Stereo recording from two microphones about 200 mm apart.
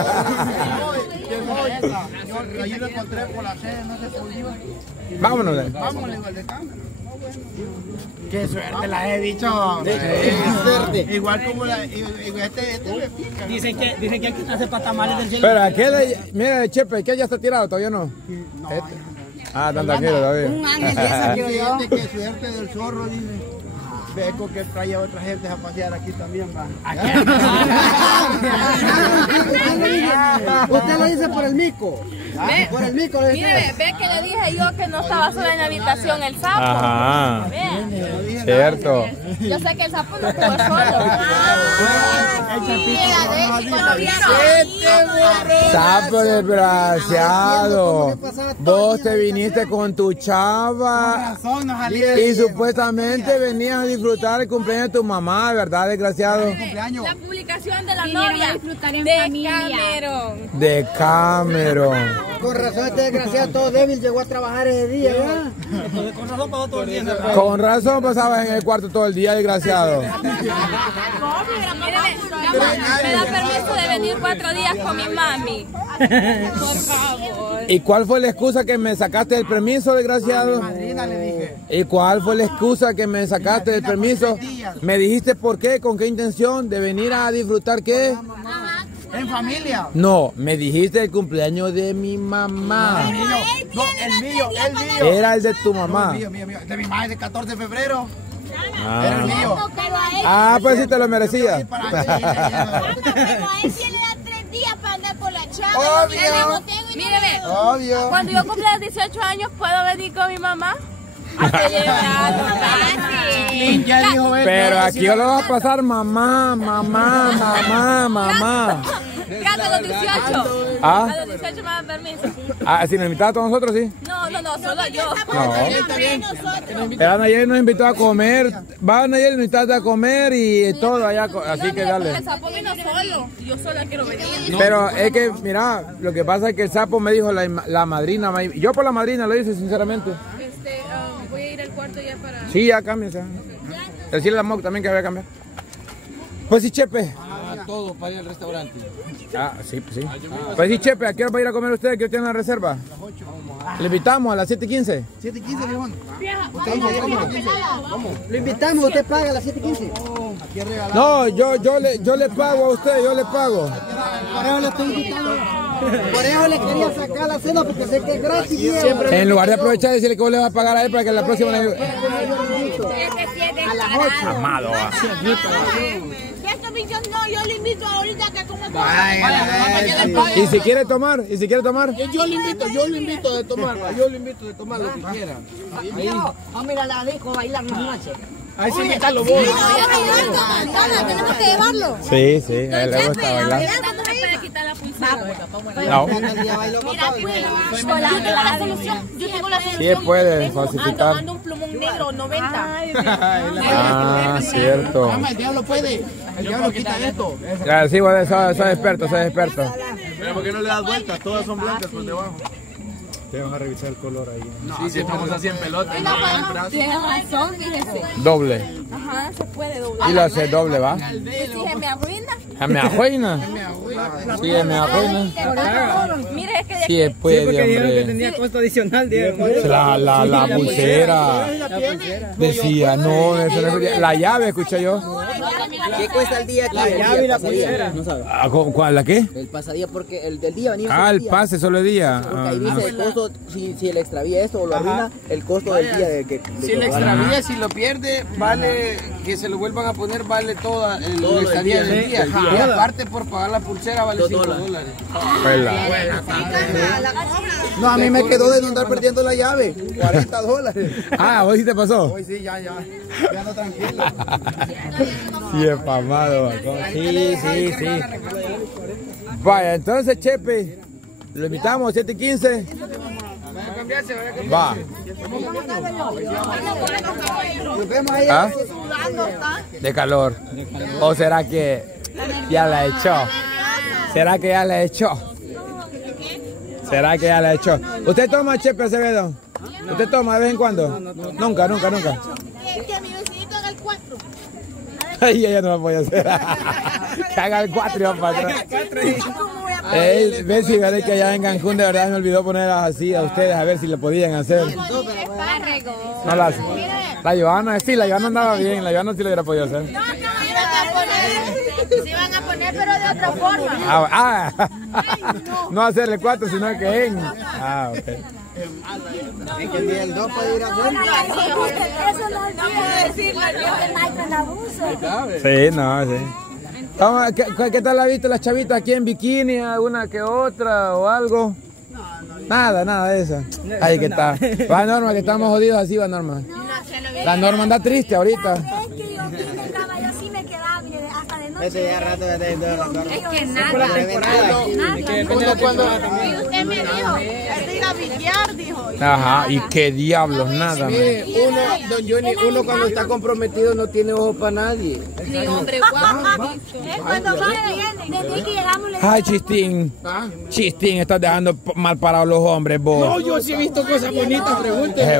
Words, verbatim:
Yo ahí lo encontré por la sede, no se podía. Vámonos. Vámonos igual de cámara. Qué suerte la he dicho. Igual como la este este me pica. Dicen que dicen que aquí hace patamales del cielo. Pero aquel, mira, Chepe, que ya está tirado, todavía no. No. Ah, tan tranquilo todavía. Un ángel de esa quiero yo. Qué suerte del zorro, dice. Veco que trae a otra gente a pasear aquí también, va. Usted lo dice por el mico. Ve, por el mico. Mire, ve que le dije yo que no estaba sola en la habitación el sapo. Ajá. Ve. Cierto. Yo sé que el sapo no estuvo solo. Sapo desgraciado. Vos te viniste con tu chava y supuestamente venías a disfrutar el cumpleaños de tu mamá, ¿verdad, desgraciado? La publicación de la novia de Cameron. De Cameron. Con razón este desgraciado todo débil llegó a trabajar ese día, ¿verdad? Con razón pasó todo el día. Con razón pasabas en el cuarto todo el día, desgraciado. Me da permiso de venir cuatro días con mi mami. Por favor. ¿Y cuál fue la excusa que me sacaste del permiso, desgraciado? A mi madrina le dije. ¿Y cuál fue la excusa que me sacaste del permiso? ¿Me dijiste por qué? ¿Con qué intención? ¿De venir a disfrutar qué? ¿En familia? No, me dijiste el cumpleaños de mi mamá. El mío, no, el mío, el mío. Era el de tu mamá. No, el mío, mío, mío. De mi mamá es el catorce de febrero. Ah. Era el mío. Ah, pues sí te lo merecías. Pero a él sí le da tres días para andar por la chava. Obvio. Míreme, obvio. Cuando yo cumpla dieciocho años, ¿puedo venir con mi mamá? Pero aquí yo lo voy a pasar mamá, mamá, mamá, mamá. Fíjate, a los dieciocho. ¿Ah? A los dieciocho me dan permiso. Ah, ¿si nos invitaste a todos nosotros, sí? No, no, no, solo yo. No. Pero Nayeli nos invitó a comer. Va Nayeli, nos invitaste a comer y todo allá, así que dale. El sapo vino solo, yo sola quiero venir. Pero es que, mira, lo que pasa es que el sapo me dijo la, la madrina. Yo por la madrina lo hice, sinceramente. Este, um, voy a ir al cuarto ya para... Sí, ya cámbiense. Okay. Decirle a la Moc también que voy a cambiar. Pues sí, Chepe. Ah, todo para ir al restaurante. Ah, sí, pues sí. Ah, pues sí, Chepe, ¿a qué hora va a ir a comer usted? ¿Que tiene una reserva? A las ocho. Le invitamos a las siete y quince. siete y quince, viejón. ¿Cómo? Lo invitamos, usted paga a las siete y quince. No, yo, yo, le, yo le pago a usted, yo le pago. Por eso le estoy invitando. Por eso le quería sacar la cena porque sé que es gratis. En lugar de aprovechar y decirle que vos le vas a pagar a él para que la próxima le ayude. A las ocho. Amado. No, yo le invito ahorita que coma todo. Y si quiere tomar, y si quiere tomar. Yo le invito, yo le invito de tomar, yo le invito de tomar lo que quiera. Vamos a ir a la disco a bailar una noche. Ahí sí que están los bolos. Tenemos que llevarlo. Sí, sí, él le gusta bailar. No. Mira, yo tengo la solución. Yo tengo la solución. Sí puede falsificar. Tomando un plumón negro noventa. Ah, cierto. El diablo puede. El diablo quita esto. Ya, sí, bueno, soy experto, soy experto. Pero ¿por qué no le das vueltas? Todas son blancas por debajo. Te vamos a revisar el color ahí. No, sí, si estamos así en pelota. Tienes razón, fíjese. Doble. Ajá, se puede doble. Y lo hace doble, ¿va? Sí, me arruina. ¿Me arruina? Sí, me arruina. Mire, es que... Sí, puede, sí, porque dijeron que tenía costo adicional. La, la, la pulsera. Decía, no, eso no es... La llave, escuché yo. ¿Qué cuesta el día? La llave y la pulsera. ¿Cuál? ¿La qué? El pasadía, porque el del día venía... Ah, el pase solo el día. Porque ahí dice el costo, si, si le extravía esto o lo arruina, el costo del día de que... Si le extravía, si lo pierde, vale, que se lo vuelvan a poner, vale toda el estadía del día. Y aparte por pagar la pulsera vale cinco dólares. No, a mí me quedó de no andar perdiendo la llave. cuarenta dólares. Ah, ¿hoy sí te pasó? Hoy sí, ya, ya. Ya no, tranquilo. Sí, es pamado. Sí, sí, sí. Vaya, entonces, Chepe, lo invitamos, siete y quince. Va. ¿Ah? De calor. ¿O será que ya la echó? ¿Será que ya la echó? ¿Será que ya la echó? ¿Usted toma, Chepe Acevedo? ¿Usted toma de vez en cuando? Nunca, nunca, nunca. Que mi vecinito haga el cuatro. Ay, ella no lo puede hacer. Que haga el cuatro y va para atrás. Ey, ve si ve que allá en Cancún de verdad me olvidó ponerlas así a ustedes a ver si lo podían hacer. No la hace. La Johanna, sí, la Johanna andaba bien, la Johanna sí lo hubiera podido hacer. No, no, iban a poner, se iban a poner pero de otra forma. Ah, ah. No hacerle cuatro, sino que en. Ah, ok. Es que el día del dos puede ir a hacer. Eso no puedo decirlo, sí, no, sí. Vamos, ¿qué, ¿Qué tal ha visto las chavitas aquí en bikini? ¿Alguna que otra o algo? No, no, nada, nada de eso. Ahí que está. Va Norma, que estamos jodidos así, va Norma. La Norma anda triste ahorita. Es que yo sí me quedaba, mire, hasta de noche. Ese ya rato de la Norma. Es que nada. Y usted me dijo, es ir a billar, dijo. Ajá, y qué diablos, nada. Mire, uno, don Johnny, uno cuando está comprometido no tiene ojos para nadie. Sí, hombre, guapo. Cuando va desde que llegamos le... Ay, Chistín. ¿Ah? Chistín, estás dejando mal parados los hombres, vos. No, yo sí he visto cosas bonitas, pregúnteme.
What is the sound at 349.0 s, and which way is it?
A man's voice, 5° left (ahead or behind).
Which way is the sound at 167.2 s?
25° left (ahead or behind).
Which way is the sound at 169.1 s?
35° left (ahead or behind).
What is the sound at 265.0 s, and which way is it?
Speech, 10° left (ahead or behind).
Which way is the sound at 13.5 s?
55° right (ahead or behind).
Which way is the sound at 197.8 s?
10° right (ahead or behind).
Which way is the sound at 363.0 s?
15° left (ahead or behind).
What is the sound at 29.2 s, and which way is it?
Speech, 50° right (ahead or behind).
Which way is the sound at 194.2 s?
45° right (ahead or behind).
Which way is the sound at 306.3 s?
10° left (ahead or behind).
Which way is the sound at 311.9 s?
40° right (ahead or behind).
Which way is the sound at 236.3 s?
60° left (ahead or behind).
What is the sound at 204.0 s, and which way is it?
Speech, 20° right (ahead or behind).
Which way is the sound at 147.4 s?
35° left (ahead or behind).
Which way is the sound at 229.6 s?
40° right (ahead or behind).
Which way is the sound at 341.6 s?
50° left (ahead or behind).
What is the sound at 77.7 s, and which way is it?
Speech, 25° left (ahead or behind).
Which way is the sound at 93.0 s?
35° left (ahead or behind).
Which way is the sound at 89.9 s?
25° left (ahead or behind).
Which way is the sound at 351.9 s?
60° left (ahead or behind).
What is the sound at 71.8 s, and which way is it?
Speech, 30° right (ahead or behind).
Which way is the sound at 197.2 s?
25° right (ahead or behind).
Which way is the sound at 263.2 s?
55° left (ahead or behind).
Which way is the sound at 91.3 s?
20° left (ahead or behind).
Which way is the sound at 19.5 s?
15° left (ahead or behind).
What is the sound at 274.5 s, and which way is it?
A man's voice, 20° left (ahead or behind).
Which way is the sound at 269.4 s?
10° left (ahead or behind).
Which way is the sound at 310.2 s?
65° left (ahead or behind).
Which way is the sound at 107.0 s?
45° right (ahead or behind).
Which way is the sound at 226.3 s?
5° right (ahead or behind).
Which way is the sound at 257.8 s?
20° left (ahead or behind).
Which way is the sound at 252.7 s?
20° left (ahead or behind).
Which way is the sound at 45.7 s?
25° left (ahead or behind).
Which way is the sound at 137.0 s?
5° left (ahead or behind).